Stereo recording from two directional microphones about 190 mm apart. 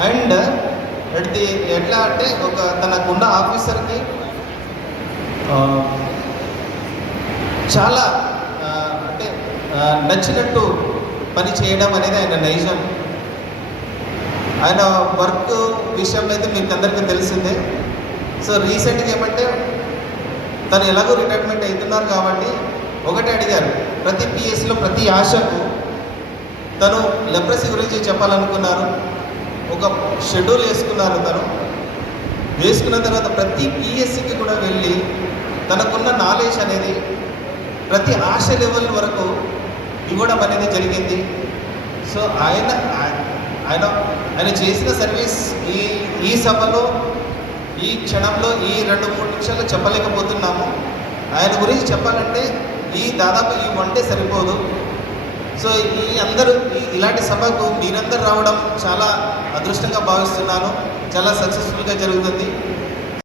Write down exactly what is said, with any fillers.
And ఎట్టి ఎట్లా అంటే ఒక తనకున్న ఆఫీసర్కి చాలా అంటే నచ్చినట్టు పని చేయడం అనేది ఆయన నైజం. ఆయన వర్క్ విషయంలో అయితే మీకు అందరికీ తెలిసిందే. సో రీసెంట్గా ఏమంటే తను ఎలాగో రిటైర్మెంట్ అవుతున్నారు కాబట్టి ఒకటే అడిగారు, ప్రతి పిఎస్లో ప్రతి ఆశకు తను లెప్రసీ గురించి చెప్పాలనుకున్నారు. ఒక షెడ్యూల్ వేసుకున్నారు. తను వేసుకున్న తర్వాత ప్రతి పిఎస్సికి కూడా వెళ్ళి తనకున్న నాలెడ్జ్ అనేది ప్రతి ఆశ లెవెల్ వరకు ఇవ్వడం అనేది జరిగింది. సో ఆయన ఆయన ఆయన చేసిన సర్వీస్ ఈ ఈ సభలో ఈ క్షణంలో ఈ రెండు మూడు నిమిషాలు చెప్పలేకపోతున్నాము. ఆయన గురించి చెప్పాలంటే ఈ దాదాపు ఈ వంటే సరిపోదు. సో ఈ అందరూ ఇలాంటి సభకు మీరందరూ రావడం చాలా అదృష్టంగా భావిస్తున్నాను. చాలా సక్సెస్ఫుల్గా జరుగుతుంది.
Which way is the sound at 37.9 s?
20° right (ahead or behind).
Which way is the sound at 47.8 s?
20° right (ahead or behind).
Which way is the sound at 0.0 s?
20° right (ahead or behind).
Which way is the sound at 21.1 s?
20° right (ahead or behind).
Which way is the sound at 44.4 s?
20° right (ahead or behind).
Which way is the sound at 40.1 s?
20° right (ahead or behind).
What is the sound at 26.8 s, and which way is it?
A woman's voice, 20° right (ahead or behind).